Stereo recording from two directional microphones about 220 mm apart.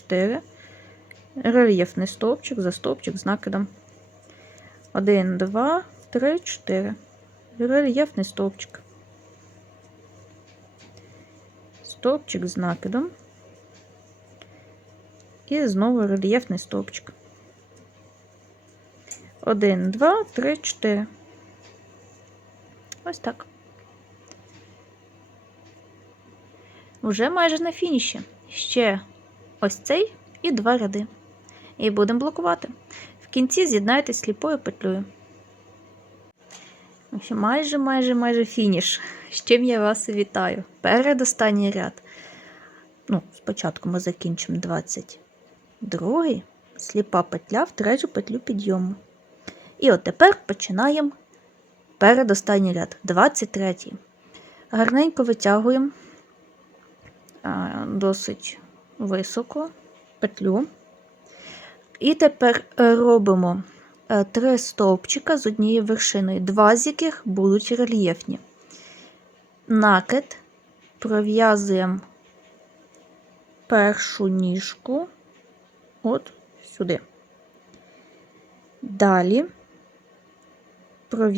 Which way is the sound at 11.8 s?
10° right (ahead or behind).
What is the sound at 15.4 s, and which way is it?
Speech, 10° right (ahead or behind).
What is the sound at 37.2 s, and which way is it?
Speech, 10° right (ahead or behind).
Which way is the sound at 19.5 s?
10° right (ahead or behind).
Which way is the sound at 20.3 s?
10° right (ahead or behind).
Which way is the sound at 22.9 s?
10° right (ahead or behind).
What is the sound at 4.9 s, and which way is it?
Speech, 10° right (ahead or behind).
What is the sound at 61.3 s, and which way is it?
Speech, 15° right (ahead or behind).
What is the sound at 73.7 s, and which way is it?
Speech, 15° right (ahead or behind).